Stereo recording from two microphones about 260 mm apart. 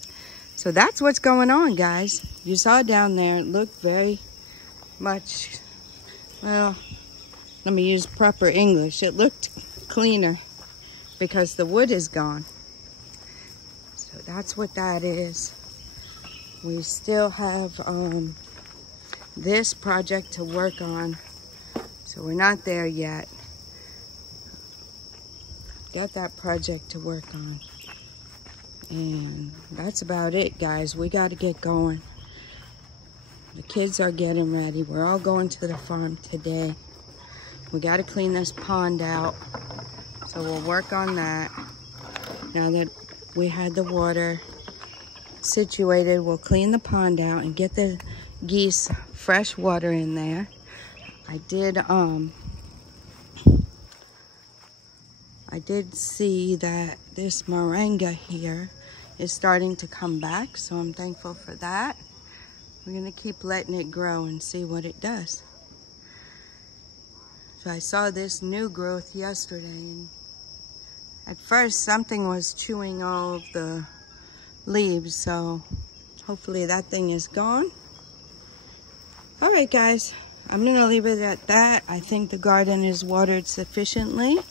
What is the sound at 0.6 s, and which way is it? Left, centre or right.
Speech, centre.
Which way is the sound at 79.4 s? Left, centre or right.
Left.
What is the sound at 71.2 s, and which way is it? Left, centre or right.
A woman's voice, centre.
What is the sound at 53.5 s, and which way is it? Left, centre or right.
Walk, right.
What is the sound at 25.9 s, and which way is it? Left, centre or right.
Speech, centre.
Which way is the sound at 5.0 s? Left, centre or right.
Centre.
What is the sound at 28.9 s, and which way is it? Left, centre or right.
Cricket, right.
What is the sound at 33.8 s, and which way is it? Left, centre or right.
Speech, centre.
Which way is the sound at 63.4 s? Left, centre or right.
Centre.